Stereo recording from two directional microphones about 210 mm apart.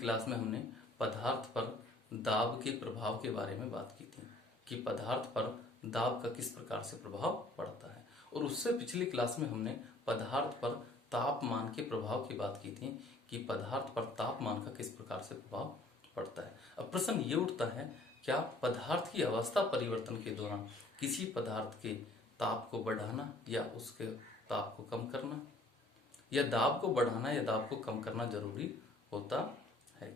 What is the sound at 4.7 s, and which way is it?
Speech, centre (ahead or behind).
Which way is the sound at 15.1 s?
Centre (ahead or behind).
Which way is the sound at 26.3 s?
Centre (ahead or behind).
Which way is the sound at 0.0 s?
Centre (ahead or behind).